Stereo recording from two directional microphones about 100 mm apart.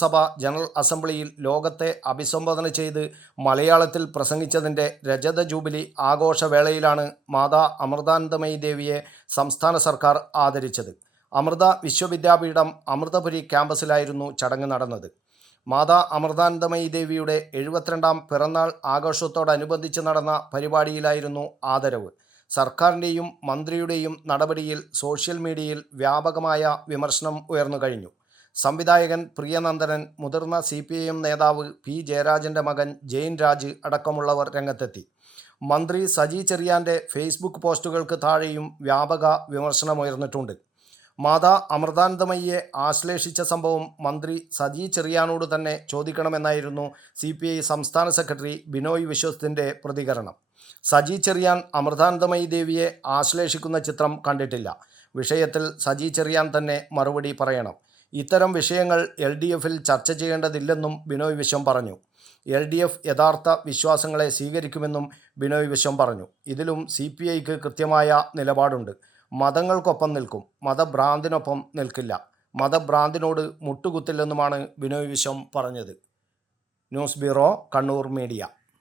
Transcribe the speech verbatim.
സഭ ജനറൽ അസംബ്ലിയിൽ ലോകത്തെ അഭിസംബോധന ചെയ്ത് മലയാളത്തിൽ പ്രസംഗിച്ചതിൻ്റെ രജത ജൂബിലി ആഘോഷവേളയിലാണ് മാതാ അമൃതാനന്ദമയി ദേവിയെ സംസ്ഥാന സർക്കാർ ആദരിച്ചത്. അമൃത വിശ്വവിദ്യാപീഠം അമൃതപുരി ക്യാമ്പസിലായിരുന്നു ചടങ്ങ് നടന്നത്. മാതാ അമൃതാനന്ദമയി ദേവിയുടെ എഴുപത്തിരണ്ടാം പിറന്നാൾ ആഘോഷത്തോടനുബന്ധിച്ച് നടന്ന പരിപാടിയിലായിരുന്നു ആദരവ്. സർക്കാരിൻ്റെയും മന്ത്രിയുടെയും നടപടിയിൽ സോഷ്യൽ മീഡിയയിൽ വ്യാപകമായ വിമർശനം ഉയർന്നു കഴിഞ്ഞു. സംവിധായകൻ പ്രിയനന്ദനൻ, മുതിർന്ന സി പി ഐ എം നേതാവ് പി ജയരാജൻ്റെ മകൻ ജെയിൻ രാജ് അടക്കമുള്ളവർ രംഗത്തെത്തി. മന്ത്രി സജി ചെറിയാൻ്റെ ഫേസ്ബുക്ക് പോസ്റ്റുകൾക്ക് താഴെയും വ്യാപക വിമർശനമുയർന്നിട്ടുണ്ട്. മാതാ അമൃതാനന്ദമയിയെ ആശ്ലേഷിച്ച സംഭവം മന്ത്രി സജി ചെറിയാനോട് തന്നെ ചോദിക്കണമെന്നായിരുന്നു സി പി ഐ സംസ്ഥാന സെക്രട്ടറി ബിനോയ് വിശ്വത്തിൻ്റെ പ്രതികരണം. സജി ചെറിയാൻ അമൃതാനന്ദമയി ദേവിയെ ആശ്ലേഷിക്കുന്ന ചിത്രം കണ്ടിട്ടില്ല. വിഷയത്തിൽ സജി ചെറിയാൻ തന്നെ മറുപടി പറയണം. ഇത്തരം വിഷയങ്ങൾ എൽ ഡി എഫിൽ ചർച്ച ചെയ്യേണ്ടതില്ലെന്നും ബിനോയ് വിശ്വം പറഞ്ഞു. എൽ ഡി എഫ് യഥാർത്ഥ വിശ്വാസങ്ങളെ സ്വീകരിക്കുമെന്നും ബിനോയ് വിശ്വം പറഞ്ഞു. ഇതിലും സി പി ഐക്ക് കൃത്യമായ നിലപാടുണ്ട്. മതങ്ങൾക്കൊപ്പം നിൽക്കും, മതഭ്രാന്തിനൊപ്പം നിൽക്കില്ല. മതഭ്രാന്തിനോട് മുട്ടുകുത്തില്ലെന്നുമാണ് ബിനോയ് വിശ്വം പറഞ്ഞത്. News bureau, Kannur media.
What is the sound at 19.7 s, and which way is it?
Speech, 15° right (ahead or behind).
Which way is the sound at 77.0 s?
20° right (ahead or behind).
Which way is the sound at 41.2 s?
25° right (ahead or behind).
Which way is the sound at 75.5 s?
10° right (ahead or behind).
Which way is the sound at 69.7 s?
15° right (ahead or behind).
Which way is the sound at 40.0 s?
15° right (ahead or behind).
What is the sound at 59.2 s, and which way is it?
Speech, 15° right (ahead or behind).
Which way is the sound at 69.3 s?
5° left (ahead or behind).